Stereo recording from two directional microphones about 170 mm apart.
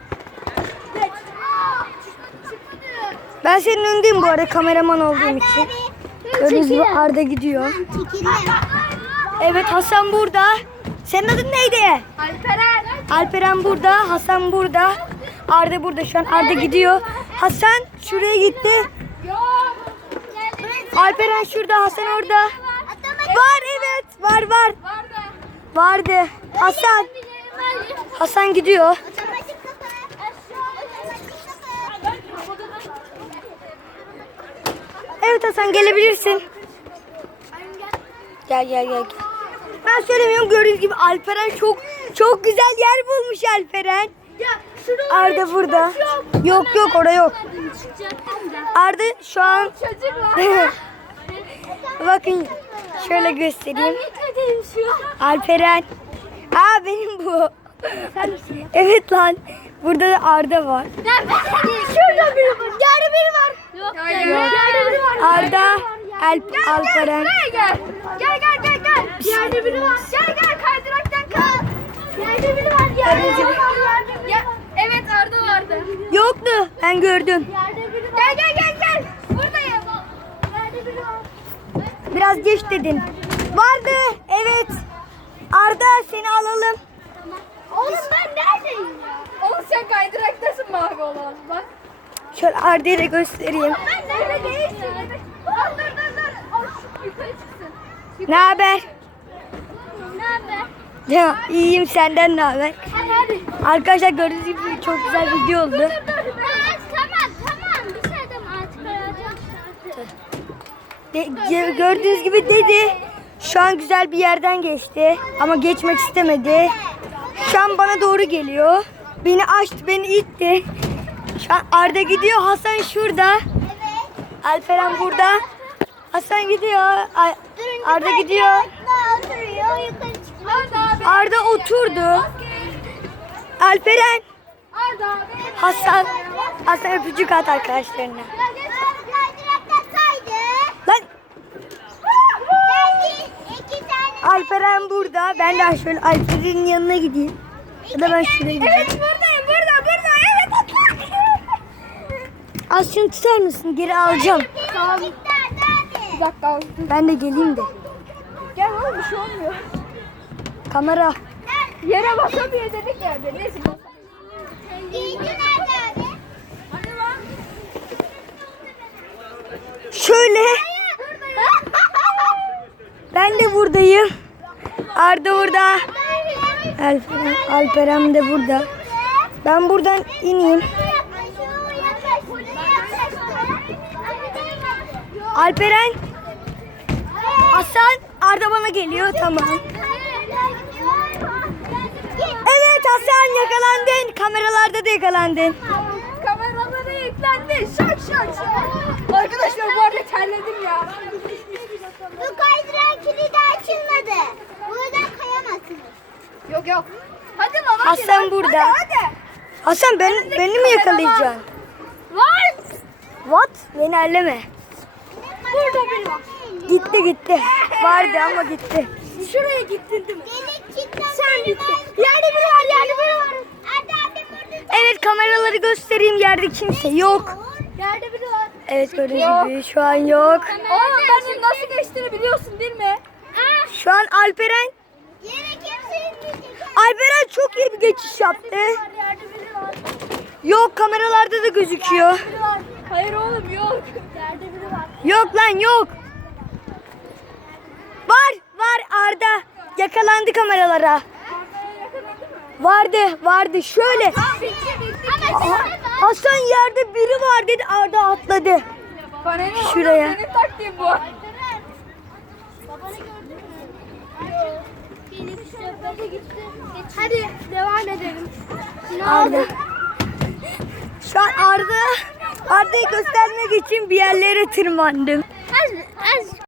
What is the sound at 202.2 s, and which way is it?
Children playing, 25° left (ahead or behind).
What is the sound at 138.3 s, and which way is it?
Children playing, centre (ahead or behind).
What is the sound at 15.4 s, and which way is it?
A woman's voice, 5° right (ahead or behind).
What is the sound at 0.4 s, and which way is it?
Run, 35° left (ahead or behind).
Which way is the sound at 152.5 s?
30° left (ahead or behind).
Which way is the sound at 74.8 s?
60° right (ahead or behind).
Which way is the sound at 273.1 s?
5° right (ahead or behind).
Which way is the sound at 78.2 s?
65° right (ahead or behind).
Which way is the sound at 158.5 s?
10° right (ahead or behind).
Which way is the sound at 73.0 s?
Centre (ahead or behind).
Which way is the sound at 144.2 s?
10° left (ahead or behind).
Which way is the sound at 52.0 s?
Centre (ahead or behind).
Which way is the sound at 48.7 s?
5° left (ahead or behind).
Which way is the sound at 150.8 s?
20° right (ahead or behind).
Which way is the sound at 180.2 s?
40° left (ahead or behind).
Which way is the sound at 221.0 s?
15° right (ahead or behind).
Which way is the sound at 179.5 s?
25° left (ahead or behind).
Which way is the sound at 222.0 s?
20° right (ahead or behind).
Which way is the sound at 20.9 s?
5° right (ahead or behind).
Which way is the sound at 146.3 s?
35° left (ahead or behind).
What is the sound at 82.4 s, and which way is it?
Speech, 5° right (ahead or behind).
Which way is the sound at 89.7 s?
30° right (ahead or behind).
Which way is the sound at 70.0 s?
15° left (ahead or behind).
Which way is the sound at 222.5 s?
5° right (ahead or behind).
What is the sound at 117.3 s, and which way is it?
Speech, 5° right (ahead or behind).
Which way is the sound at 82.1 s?
15° right (ahead or behind).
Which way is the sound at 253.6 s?
10° left (ahead or behind).